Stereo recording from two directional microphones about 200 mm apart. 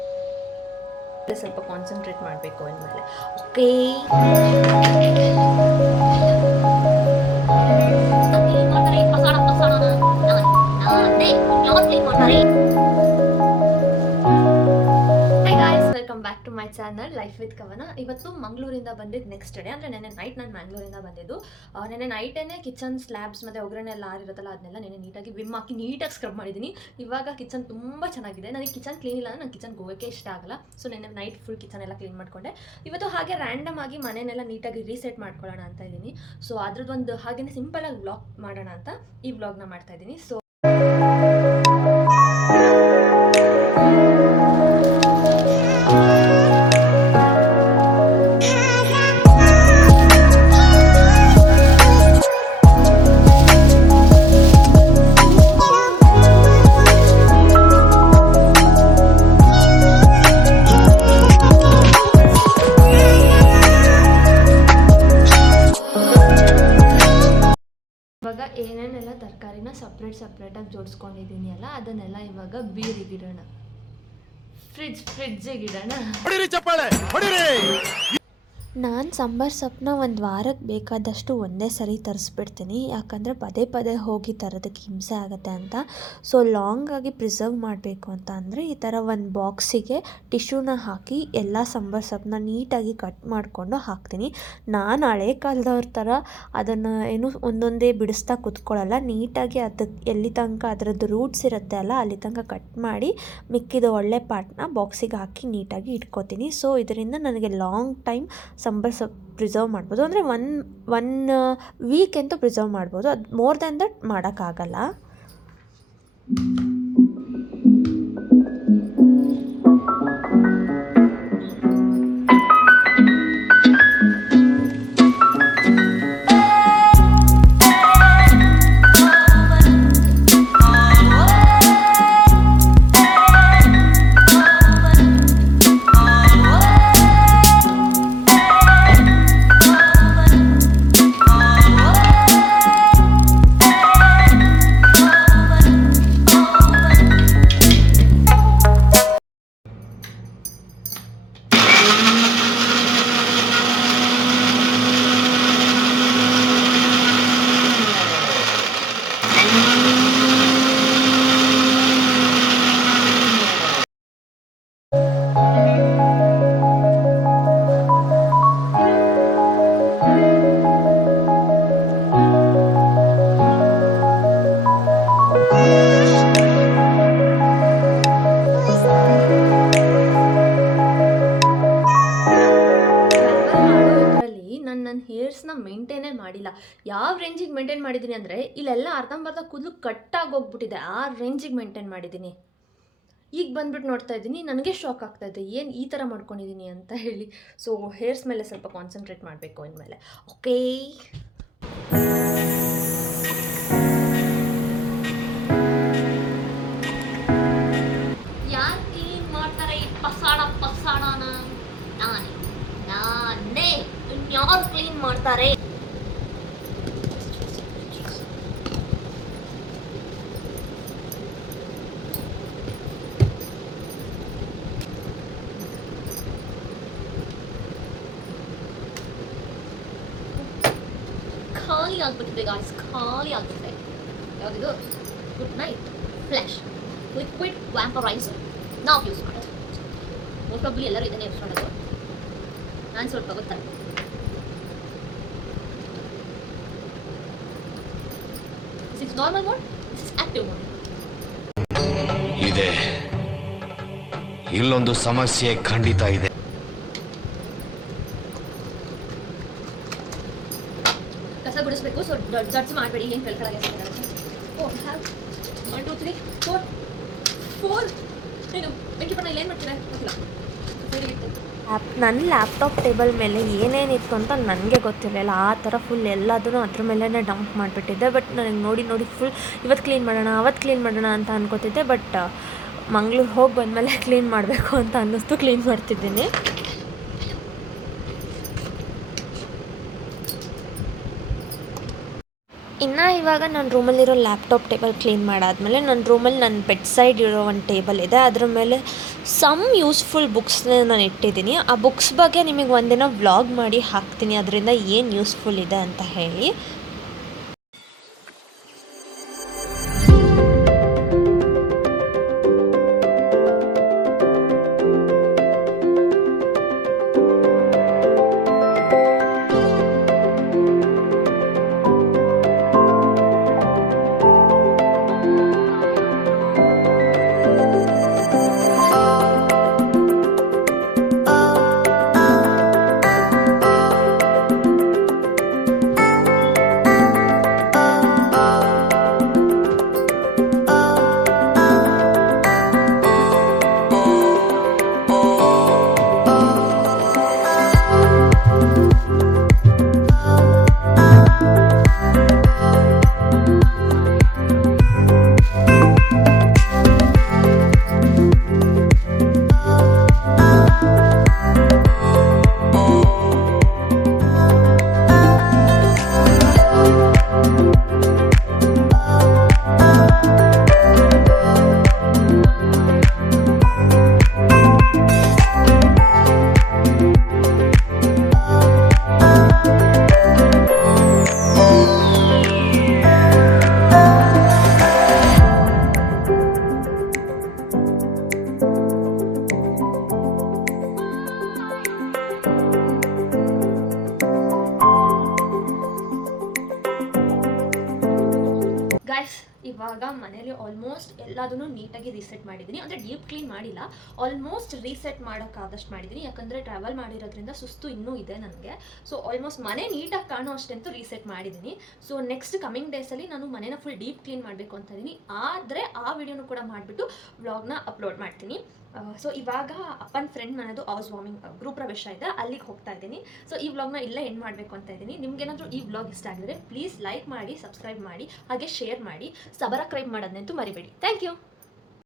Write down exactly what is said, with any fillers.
ಸ್ವಲ್ಪ ಕಾನ್ಸಂಟ್ರೇಟ್ ಮಾಡಬೇಕು ಅಂದಮೇಲೆ. Okay, welcome back to my channel life with ಕವನ. ಇವತ್ತು ಮಂಗಳೂರಿಂದ ಬಂದಿದ್ದು ನೆಕ್ಸ್ಟ್ ಡೇ, ಅಂದರೆ ನೆನ್ನೆ ನೈಟ್ ನಾನು ಮ್ಯಾಂಗ್ಳೂರಿಂದ ಬಂದಿದ್ದು. ನೆನ್ನೆ ನೈಟೇ ಕಿಚನ್ ಸ್ಲ್ಯಾಬ್ಸ್ ಮತ್ತು ಒಗ್ಗರಣೆ ಎಲ್ಲ ಆರಿರುತ್ತಲ್ಲ ಅದನ್ನೆಲ್ಲ ನೆನ್ನೆ ನೀಟಾಗಿ ವಿಮ್ ಹಾಕಿ ನೀಟಾಗಿ ಸ್ಕ್ರಬ್ ಮಾಡಿದ್ದೀನಿ. ಇವಾಗ ಕಿಚನ್ ತುಂಬ ಚೆನ್ನಾಗಿದೆ. ನನಗೆ ಕಿಚನ್ ಕ್ಲೀನ್ ಇಲ್ಲ ಅಂದರೆ ನಂಗೆ ಕಿಚನ್ ಹೋಗೋಕ್ಕೆ ಇಷ್ಟ ಆಗಲ್ಲ. ಸೊ ನೆನ್ನೆ ನೈಟ್ ಫುಲ್ ಕಿಚನ್ ಎಲ್ಲ ಕ್ಲೀನ್ ಮಾಡಿಕೊಂಡೆ. ಇವತ್ತು ಹಾಗೆ ರ್ಯಾಂಡಮ್ ಆಗಿ ಮನೆಯೆಲ್ಲ ನೀಟಾಗಿ ರೀಸೆಟ್ ಮಾಡ್ಕೊಳ್ಳೋಣ ಅಂತ ಇದ್ದೀನಿ. ಸೊ ಅದ್ರದ್ದೊಂದು ಹಾಗೆಯೇ ಸಿಂಪಲಾಗಿ ವ್ಲಾಗ್ ಮಾಡೋಣ ಅಂತ ಈ ವ್ಲಾಗ್ನ ಮಾಡ್ತಾ ಇದ್ದೀನಿ. ಸೊ ಏನೇನೆಲ್ಲ ತರಕಾರಿನ ಸಪ್ರೇಟ್ ಸಪ್ರೇಟಾಗಿ ಜೋಡಿಸ್ಕೊಂಡಿದ್ದೀನಿ ಅಲ್ಲ, ಅದನ್ನೆಲ್ಲ ಇವಾಗ ಬೀರಿಗಿಡೋಣ, ಫ್ರಿಜ್ ಫ್ರಿಡ್ಜಿಗಿಡೋಣ. ನಾನು ಸಾಂಬಾರು ಸೊಪ್ಪನ್ನ ಒಂದು ವಾರಕ್ಕೆ ಬೇಕಾದಷ್ಟು ಒಂದೇ ಸರಿ ತರಿಸ್ಬಿಡ್ತೀನಿ, ಯಾಕಂದರೆ ಪದೇ ಪದೇ ಹೋಗಿ ತರೋದಕ್ಕೆ ಹಿಂಸೆ ಆಗುತ್ತೆ ಅಂತ. ಸೊ ಲಾಂಗಾಗಿ ಪ್ರಿಸರ್ವ್ ಮಾಡಬೇಕು ಅಂತ ಅಂದರೆ ಈ ಥರ ಒಂದು ಬಾಕ್ಸಿಗೆ ಟಿಶ್ಯೂನ ಹಾಕಿ ಎಲ್ಲ ಸಾಂಬಾರು ಸೊಪ್ಪನ್ನ ನೀಟಾಗಿ ಕಟ್ ಮಾಡಿಕೊಂಡು ಹಾಕ್ತೀನಿ. ನಾನು ಹಳೆ ಕಾಲದವ್ರ ಥರ ಅದನ್ನು ಏನು ಒಂದೊಂದೇ ಬಿಡಿಸ್ತಾ ಕೂತ್ಕೊಳ್ಳಲ್ಲ, ನೀಟಾಗಿ ಅದಕ್ಕೆ ಎಲ್ಲಿ ತನಕ ಅದರದ್ದು ರೂಟ್ಸ್ ಇರುತ್ತೆ ಅಲ್ಲ ಅಲ್ಲಿ ತನಕ ಕಟ್ ಮಾಡಿ ಮಿಕ್ಕಿದ ಒಳ್ಳೆ ಪಾರ್ಟ್ನ ಬಾಕ್ಸಿಗೆ ಹಾಕಿ ನೀಟಾಗಿ ಇಟ್ಕೋತೀನಿ. ಸೊ ಇದರಿಂದ ನನಗೆ ಲಾಂಗ್ ಟೈಮ್ ಸಾಂಬಾರು ಸೊಪ್ಪು ಪ್ರಿಸರ್ವ್ ಮಾಡ್ಬೋದು, ಅಂದರೆ ಒನ್ ಒನ್ ವೀಕ್ ಅಂತೂ ಪ್ರಿಸರ್ವ್ ಮಾಡ್ಬೋದು, ಅದು ಮೋರ್ ದ್ಯಾನ್ ದಟ್ ಮಾಡೋಕ್ಕಾಗಲ್ಲ. ಹೇರ್ಸ್ನ ಮೇಂಟೈನೇ ಮಾಡಿಲ್ಲ. ಯಾವ ರೇಂಜಿಗೆ ಮೇಂಟೈನ್ ಮಾಡಿದ್ದೀನಿ ಅಂದರೆ ಇಲ್ಲೆಲ್ಲ ಅರ್ಧಂಬರ್ಧ ಕೂದಲು ಕಟ್ಟಾಗಿ ಹೋಗ್ಬಿಟ್ಟಿದೆ, ಆ ರೇಂಜಿಗೆ ಮೇಂಟೈನ್ ಮಾಡಿದ್ದೀನಿ. ಈಗ ಬಂದ್ಬಿಟ್ಟು ನೋಡ್ತಾ ಇದ್ದೀನಿ, ನನಗೆ ಶಾಕ್ ಆಗ್ತಾ ಇದೆ ಏನು ಈ ಥರ ಮಾಡ್ಕೊಂಡಿದ್ದೀನಿ ಅಂತ ಹೇಳಿ. ಸೊ ಹೇರ್ಸ್ ಮೇಲೆ ಸ್ವಲ್ಪ ಕಾನ್ಸಂಟ್ರೇಟ್ ಮಾಡಬೇಕು ಅಂದಮೇಲೆ. ಓಕೆ, ಯಾರು ಕ್ಲೀನ್ ಮಾಡ್ತಾರೆ ಈ ಪಸಾಡ ಪಸಾಡನ? ನಾನೇ ನಾನೇ ಯಾರು ಕ್ಲೀನ್ ಮಾಡ್ತಾರೆ? ಖಾಲಿ ಆಗ್ಬಿಟ್ಟಿದೆ ಗಾಯ್ಸ್, ಖಾಲಿ ಆಗ್ಬಿಟ್ಟಿದೆ. ಯಾವುದಿದು ಗುಡ್ ನೈಟ್ ಫ್ಲಾಶ್ ಲಿಕ್ವಿಡ್ ವ್ಯಾಂಪರೈಸರ್ ನಾವು ಯೂಸ್ ಮಾಡೋದು. ಮೋಸ್ಟ್ ಪ್ರಾಬಬ್ಲಿ ಎಲ್ಲರೂ ಇದನ್ನೇ ಯೂಸ್ ಮಾಡೋದು. ನಾನು ಸ್ವಲ್ಪ ಗೊತ್ತಲ್ಲ. This is normal mode, this is active mode. ಇದೆ ಇಲ್ಲೊಂದು ಸಮಸ್ಯೆ ಖಂಡಿತ ಇದೆ. ಕಸ ಗುಡಿಸ್ಬೇಕು, ಸೊ ಜಡ್ಜ್ ಮಾಡಬೇಡಿ ಏನು ಕೆಳಗಡೆ. ಓ have one two three four four ಏನು ಬೆಂಕಿಪಣ್ಣ ಇಲ್ಲಿ ಏನು ಮಾಡ್ತೀರಾ ಗೊತ್ತಿಲ್ಲ. ನನ್ನ ಲ್ಯಾಪ್ಟಾಪ್ ಟೇಬಲ್ ಮೇಲೆ ಏನೇನಿತ್ತು ಅಂತ ನನಗೆ ಗೊತ್ತಿರಲಿಲ್ಲ. ಆ ಥರ ಫುಲ್ ಎಲ್ಲದೂ ಅದ್ರ ಮೇಲೇ ಡಂಪ್ ಮಾಡಿಬಿಟ್ಟಿದ್ದೆ. ಬಟ್ ನನಗೆ ನೋಡಿ ನೋಡಿ ಫುಲ್ ಇವತ್ತು ಕ್ಲೀನ್ ಮಾಡೋಣ ಅವತ್ತು ಕ್ಲೀನ್ ಮಾಡೋಣ ಅಂತ ಅನ್ಕೋತಿದ್ದೆ. ಬಟ್ ಮಂಗ್ಳೂರು ಹೋಗಿ ಬಂದಮೇಲೆ ಕ್ಲೀನ್ ಮಾಡಬೇಕು ಅಂತ ಅನ್ನಿಸ್ತು, ಕ್ಲೀನ್ ಮಾಡ್ತಿದ್ದೀನಿ. ಇನ್ನು ಇವಾಗ ನನ್ನ ರೂಮಲ್ಲಿರೋ ಲ್ಯಾಪ್ಟಾಪ್ ಟೇಬಲ್ ಕ್ಲೀನ್ ಮಾಡಾದಮೇಲೆ ನನ್ನ ರೂಮಲ್ಲಿ ನನ್ನ ಬೆಡ್ ಸೈಡ್ ಇರೋ ಒಂದು ಟೇಬಲ್ ಇದೆ. ಅದ್ರ ಮೇಲೆ ಸಮ್ ಯೂಸ್ಫುಲ್ ಬುಕ್ಸ್ನ ನಾನು ಇಟ್ಟಿದ್ದೀನಿ. ಆ ಬುಕ್ಸ್ ಬಗ್ಗೆ ನಿಮಗೆ ಒಂದಿನ ವ್ಲಾಗ್ ಮಾಡಿ ಹಾಕ್ತೀನಿ, ಅದರಿಂದ ಏನು ಯೂಸ್ಫುಲ್ ಇದೆ ಅಂತ ಹೇಳಿ. ಇವಾಗ ಮನೇಲಿ ಆಲ್ಮೋಸ್ಟ್ ಎಲ್ಲದನ್ನು ನೀಟಾಗಿ ರೀಸೆಟ್ ಮಾಡಿದ್ದೀನಿ. ಅಂದರೆ ಡೀಪ್ ಕ್ಲೀನ್ ಮಾಡಿಲ್ಲ, ಆಲ್ಮೋಸ್ಟ್ ರೀಸೆಟ್ ಮಾಡೋಕ್ಕಾದಷ್ಟು ಮಾಡಿದ್ದೀನಿ. ಯಾಕಂದರೆ ಟ್ರಾವೆಲ್ ಮಾಡಿರೋದ್ರಿಂದ ಸುಸ್ತು ಇನ್ನೂ ಇದೆ ನನಗೆ. ಸೊ ಆಲ್ಮೋಸ್ಟ್ ಮನೆ ನೀಟಾಗಿ ಕಾಣೋ ಅಷ್ಟಂತೂ ರೀಸೆಟ್ ಮಾಡಿದ್ದೀನಿ. ಸೊ ನೆಕ್ಸ್ಟ್ ಕಮಿಂಗ್ ಡೇಸಲ್ಲಿ ನಾನು ಮನೇನ ಫುಲ್ ಡೀಪ್ ಕ್ಲೀನ್ ಮಾಡಬೇಕು ಅಂತ ಇದ್ದೀನಿ. ಆದರೆ ಆ ವಿಡಿಯೋನು ಕೂಡ ಮಾಡಿಬಿಟ್ಟು ವ್ಲಾಗ್ನ ಅಪ್ಲೋಡ್ ಮಾಡ್ತೀನಿ. ಸೊ ಇವಾಗ ಅಪ್ಪನ ಫ್ರೆಂಡ್ ಮನೆದು ಹೌಸ್ ವಾರ್ಮಿಂಗ್ ಗೃಹ ಪ್ರವೇಶ ಇದೆ, ಅಲ್ಲಿಗೆ ಹೋಗ್ತಾ ಇದ್ದೀನಿ. ಸೊ ಈ ವ್ಲಾಗ್ನ ಇಲ್ಲೇ ಎಂಡ್ ಮಾಡಬೇಕು ಅಂತ ಇದ್ದೀನಿ. ನಿಮ್ಗೇನಾದರೂ ಈ ವ್ಲಾಗ್ ಇಷ್ಟ ಆಗಿದ್ರೆ ಪ್ಲೀಸ್ ಲೈಕ್ ಮಾಡಿ, ಸಬ್ಸ್ಕ್ರೈಬ್ ಮಾಡಿ, ಹಾಗೆ ಶೇರ್ ಮಾಡಿ, ಸಬ್ಸ್ಕ್ರೈಬ್ ಮಾಡೋದನ್ನಂತೂ ಮರಿಬೇಡಿ. Thank you.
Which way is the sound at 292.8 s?
10° right (ahead or behind).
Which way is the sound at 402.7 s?
Centre (ahead or behind).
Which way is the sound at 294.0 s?
20° right (ahead or behind).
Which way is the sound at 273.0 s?
10° right (ahead or behind).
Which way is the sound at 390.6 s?
Centre (ahead or behind).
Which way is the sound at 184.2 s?
5° right (ahead or behind).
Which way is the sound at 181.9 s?
Centre (ahead or behind).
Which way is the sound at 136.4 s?
Centre (ahead or behind).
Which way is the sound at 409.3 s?
Centre (ahead or behind).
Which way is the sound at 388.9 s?
Centre (ahead or behind).